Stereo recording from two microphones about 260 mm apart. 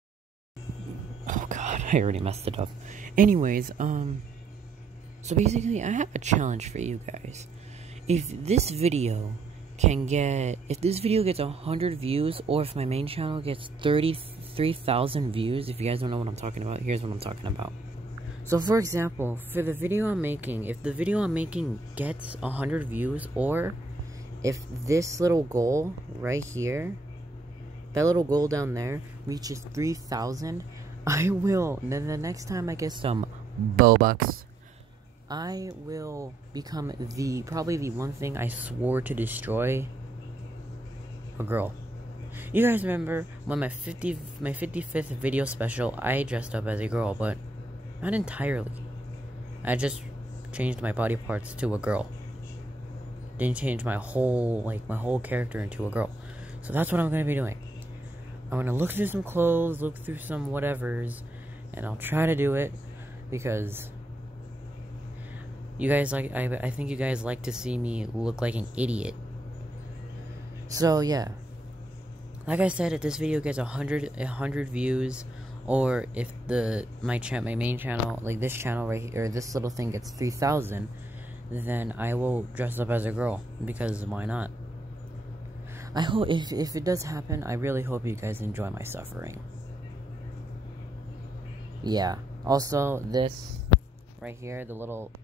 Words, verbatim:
Oh god, I already messed it up. Anyways, um, so basically, I have a challenge for you guys. If this video can get, if this video gets one hundred views, or if my main channel gets thirty-three thousand views, if you guys don't know what I'm talking about, here's what I'm talking about. So, for example, for the video I'm making, if the video I'm making gets one hundred views, or if this little goal right here, that little goal down there, reaches three thousand, I will, then the next time I get some Bobucks, I will become the, probably the one thing I swore to destroy, a girl. You guys remember when my fifty, my fifty-fifth video special, I dressed up as a girl, but not entirely. I just changed my body parts to a girl. Didn't change my whole, like, my whole character into a girl. So that's what I'm going to be doing. I'm going to look through some clothes, look through some whatevers, and I'll try to do it, because you guys like, I, I think you guys like to see me look like an idiot. So, yeah. Like I said, if this video gets one hundred, one hundred views, or if the my cha my main channel, like this channel right here, or this little thing gets three thousand, then I will dress up as a girl, because why not? I hope, if, if it does happen, I really hope you guys enjoy my suffering. Yeah. Also, this right here, the little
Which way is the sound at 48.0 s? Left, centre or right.
Centre.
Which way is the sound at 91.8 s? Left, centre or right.
Centre.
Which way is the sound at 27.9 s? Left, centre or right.
Centre.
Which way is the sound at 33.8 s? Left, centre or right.
Right.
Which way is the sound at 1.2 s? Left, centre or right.
Right.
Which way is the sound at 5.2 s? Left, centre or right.
Right.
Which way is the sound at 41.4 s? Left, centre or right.
Centre.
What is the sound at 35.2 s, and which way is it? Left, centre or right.
Speech, centre.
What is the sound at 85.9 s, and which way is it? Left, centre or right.
Speech, centre.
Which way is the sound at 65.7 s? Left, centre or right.
Centre.